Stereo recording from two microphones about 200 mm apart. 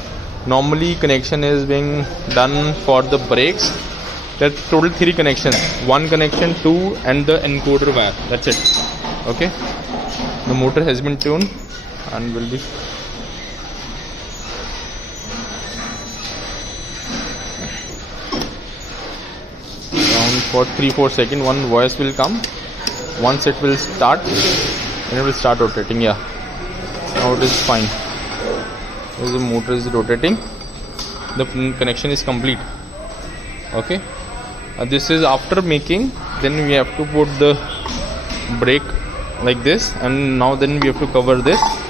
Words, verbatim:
Normally connection is being done for the brakes. That's total three connections. One connection, two, and the encoder wire. That's it. Okay. The motor has been tuned and will be. Around for three to four seconds, one voice will come. Once it will start, and it will start rotating. Yeah. Now it is fine. The motor is rotating. The connection is complete. Okay. Uh, this is after making. Then we have to put the brake like this, and now then we have to cover this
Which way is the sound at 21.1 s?
15° left (ahead or behind).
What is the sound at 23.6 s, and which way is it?
Speech, 10° left (ahead or behind).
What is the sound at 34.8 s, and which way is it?
Speech, centre (ahead or behind).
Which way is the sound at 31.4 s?
5° right (ahead or behind).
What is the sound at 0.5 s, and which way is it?
A man's voice, 10° left (ahead or behind).